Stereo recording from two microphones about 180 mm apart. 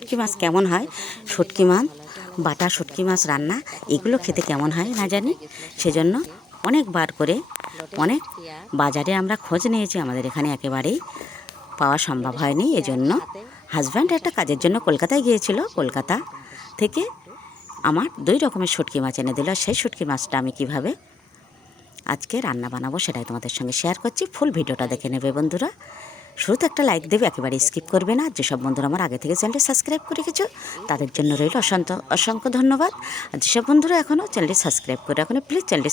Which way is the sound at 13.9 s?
15° left (ahead or behind).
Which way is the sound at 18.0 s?
10° left (ahead or behind).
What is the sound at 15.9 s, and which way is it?
Speech, 15° left (ahead or behind).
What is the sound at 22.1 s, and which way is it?
Speech, 15° left (ahead or behind).